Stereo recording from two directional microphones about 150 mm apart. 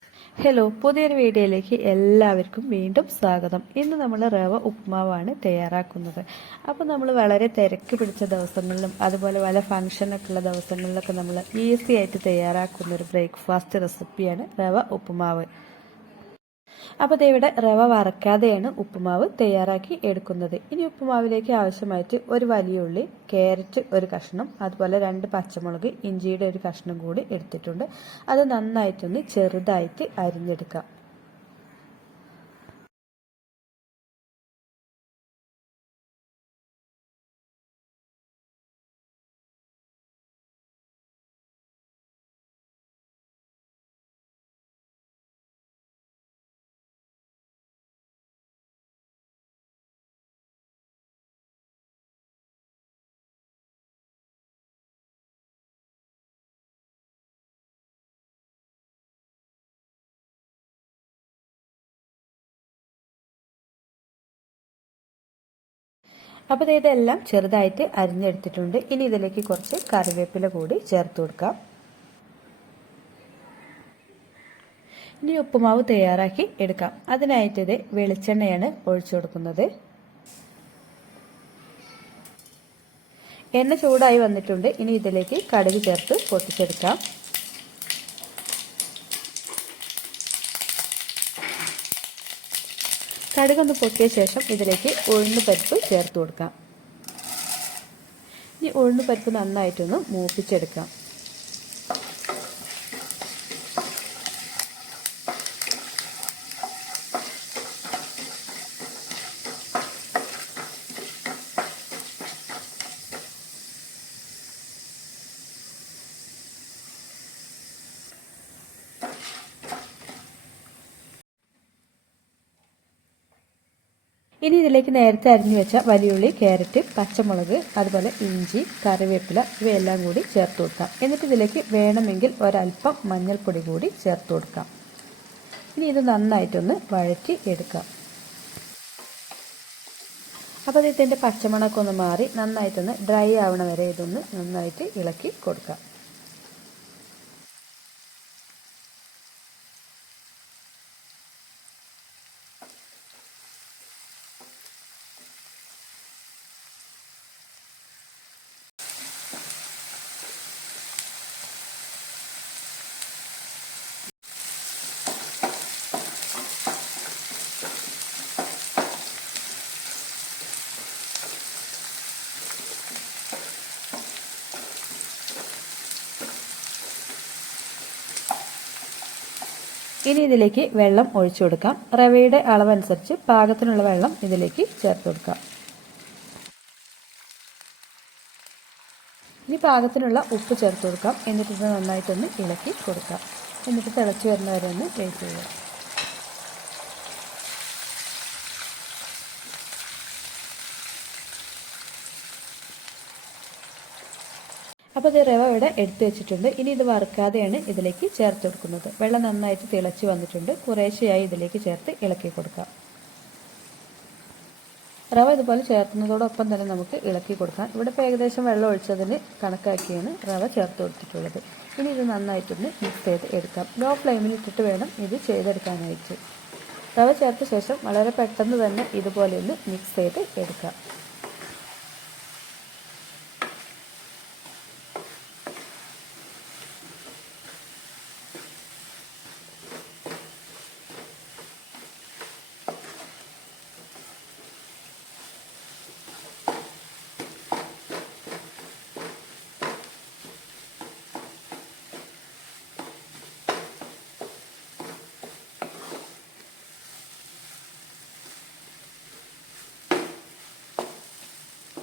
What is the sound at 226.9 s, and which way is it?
Speech, 30° right (ahead or behind).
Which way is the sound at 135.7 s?
25° right (ahead or behind).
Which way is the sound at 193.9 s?
25° right (ahead or behind).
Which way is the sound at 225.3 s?
15° right (ahead or behind).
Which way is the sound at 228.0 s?
15° right (ahead or behind).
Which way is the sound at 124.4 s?
35° right (ahead or behind).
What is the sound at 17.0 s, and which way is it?
A woman's voice, 40° right (ahead or behind).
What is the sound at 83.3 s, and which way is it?
Speech, 35° right (ahead or behind).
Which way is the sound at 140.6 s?
40° right (ahead or behind).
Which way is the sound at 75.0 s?
35° right (ahead or behind).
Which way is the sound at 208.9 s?
40° right (ahead or behind).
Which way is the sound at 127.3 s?
25° right (ahead or behind).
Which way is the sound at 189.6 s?
35° right (ahead or behind).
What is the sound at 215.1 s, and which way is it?
Speech, 40° right (ahead or behind).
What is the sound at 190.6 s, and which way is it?
Speech, 25° right (ahead or behind).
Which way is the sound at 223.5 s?
15° right (ahead or behind).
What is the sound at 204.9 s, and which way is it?
Speech, 45° right (ahead or behind).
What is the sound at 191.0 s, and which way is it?
Speech, 10° right (ahead or behind).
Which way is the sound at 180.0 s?
40° right (ahead or behind).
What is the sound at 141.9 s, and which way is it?
Frying, 25° right (ahead or behind).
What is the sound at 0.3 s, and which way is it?
A woman's voice, 50° right (ahead or behind).